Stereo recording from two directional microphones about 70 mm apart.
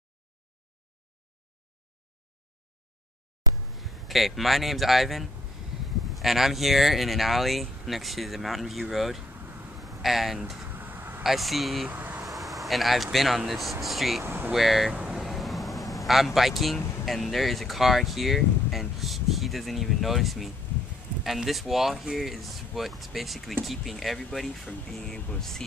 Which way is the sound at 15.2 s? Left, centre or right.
Centre.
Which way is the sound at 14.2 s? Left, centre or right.
Right.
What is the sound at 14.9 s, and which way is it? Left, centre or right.
Vehicle, centre.